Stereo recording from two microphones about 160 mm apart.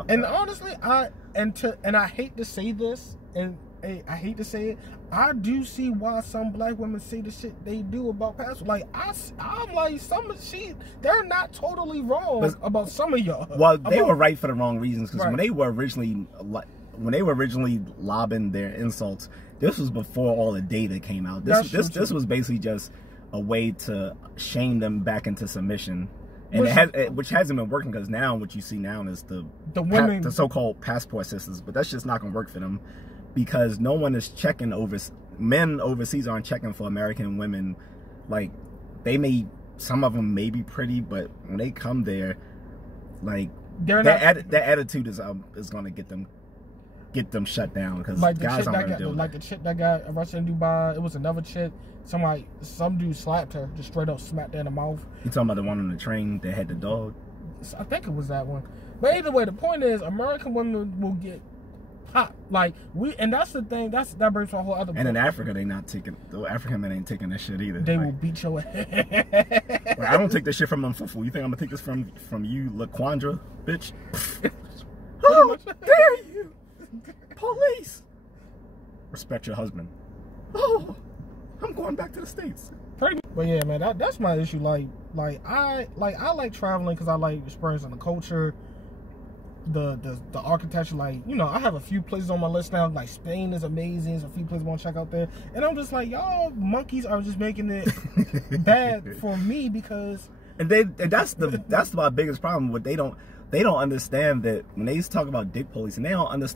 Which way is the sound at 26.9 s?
10° left (ahead or behind).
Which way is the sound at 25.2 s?
10° left (ahead or behind).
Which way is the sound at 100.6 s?
10° left (ahead or behind).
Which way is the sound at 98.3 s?
20° left (ahead or behind).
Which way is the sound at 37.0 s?
25° left (ahead or behind).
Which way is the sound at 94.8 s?
35° left (ahead or behind).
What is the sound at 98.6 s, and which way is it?
Speech, 45° left (ahead or behind).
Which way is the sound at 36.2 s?
10° left (ahead or behind).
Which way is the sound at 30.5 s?
20° left (ahead or behind).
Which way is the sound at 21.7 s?
10° left (ahead or behind).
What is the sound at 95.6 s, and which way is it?
Speech, 45° left (ahead or behind).